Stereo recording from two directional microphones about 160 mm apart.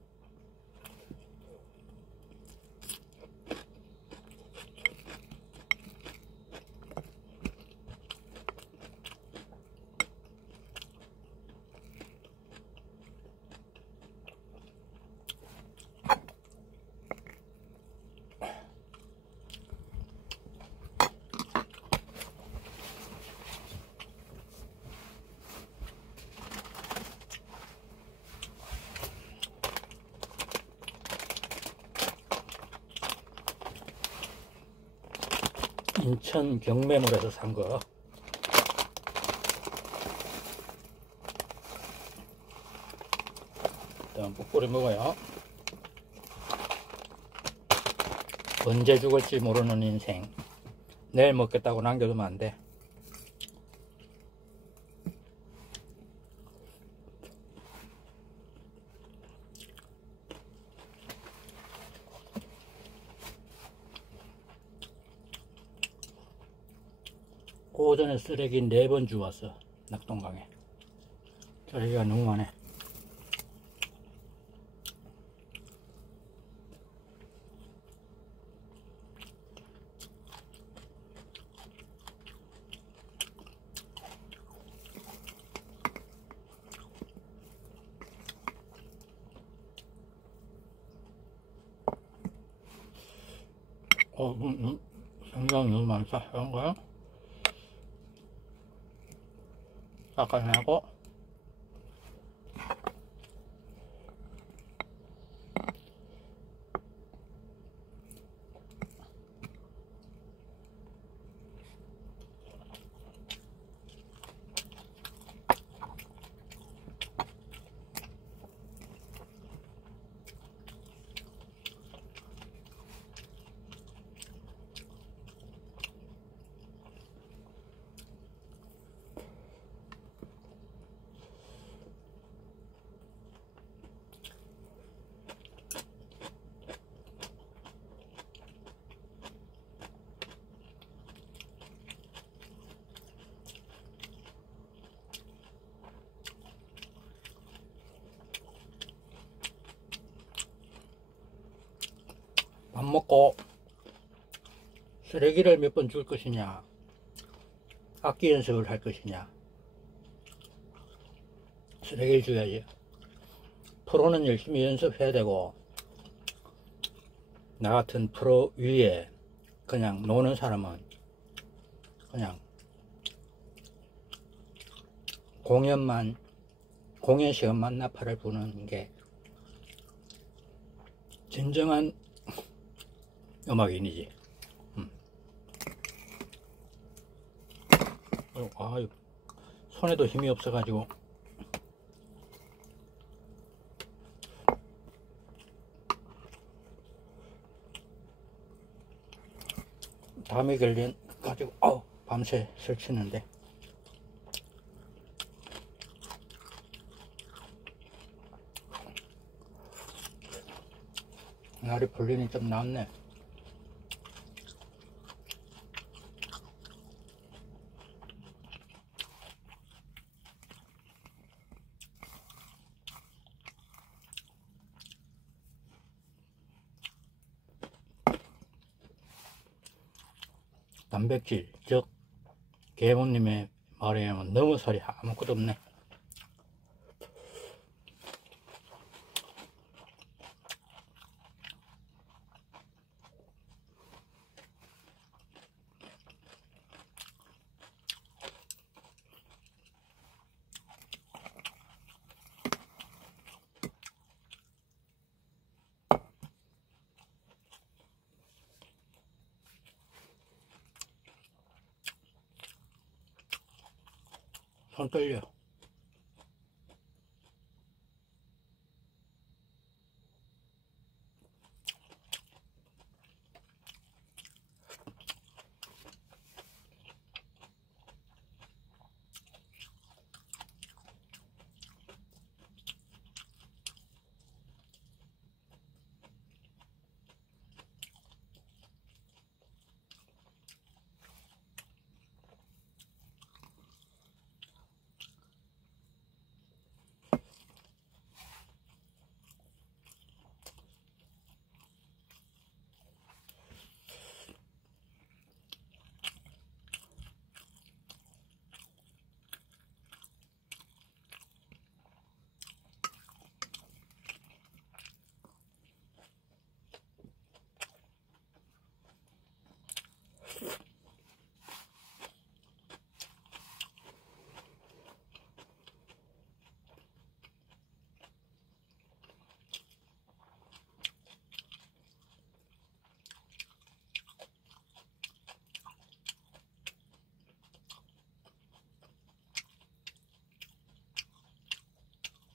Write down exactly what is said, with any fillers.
인천 경매몰에서 산 거. 일단 뽀뽀리 먹어요. 언제 죽을지 모르는 인생. 내일 먹겠다고 남겨두면 안 돼. 오전에 쓰레기 네 번 주웠어. 낙동강에. 쓰레기가 너무 많네. 어, 음, 음. 생강이 너무 많다. 이런 거요? 닦아내고 밥 먹고 쓰레기를 몇 번 줄 것이냐, 악기 연습을 할 것이냐. 쓰레기를 줘야지. 프로는 열심히 연습해야 되고, 나 같은 프로 위에 그냥 노는 사람은 그냥 공연만 공예 시험만 나팔을 부는 게 진정한 음악인이지. 음. 아, 손에도 힘이 없어가지고 담이 걸린 가지고 어, 밤새 설치는데 날이 풀리니 좀 낫네. 단백질, 즉 계모님의 말에 의하면 너무 살이 아무것도 없네. 손 떨려.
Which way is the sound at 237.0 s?
5° right (ahead or behind).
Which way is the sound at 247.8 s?
Centre (ahead or behind).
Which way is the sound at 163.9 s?
Centre (ahead or behind).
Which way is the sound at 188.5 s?
5° right (ahead or behind).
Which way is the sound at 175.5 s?
5° right (ahead or behind).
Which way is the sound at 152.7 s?
5° right (ahead or behind).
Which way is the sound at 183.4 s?
5° right (ahead or behind).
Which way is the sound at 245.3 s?
5° right (ahead or behind).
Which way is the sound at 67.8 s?
5° right (ahead or behind).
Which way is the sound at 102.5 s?
45° right (ahead or behind).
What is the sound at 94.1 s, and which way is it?
Speech, 5° right (ahead or behind).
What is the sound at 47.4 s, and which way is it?
Crumpling, 20° right (ahead or behind).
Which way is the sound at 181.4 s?
Centre (ahead or behind).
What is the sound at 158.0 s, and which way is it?
Speech, 10° right (ahead or behind).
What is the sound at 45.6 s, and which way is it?
Biting, 20° right (ahead or behind).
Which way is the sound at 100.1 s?
5° right (ahead or behind).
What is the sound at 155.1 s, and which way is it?
Speech, 5° right (ahead or behind).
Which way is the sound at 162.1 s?
Centre (ahead or behind).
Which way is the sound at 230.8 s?
5° right (ahead or behind).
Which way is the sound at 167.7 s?
5° right (ahead or behind).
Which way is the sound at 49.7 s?
5° right (ahead or behind).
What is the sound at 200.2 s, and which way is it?
A man's voice, 5° right (ahead or behind).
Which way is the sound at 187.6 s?
25° right (ahead or behind).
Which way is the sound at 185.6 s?
25° right (ahead or behind).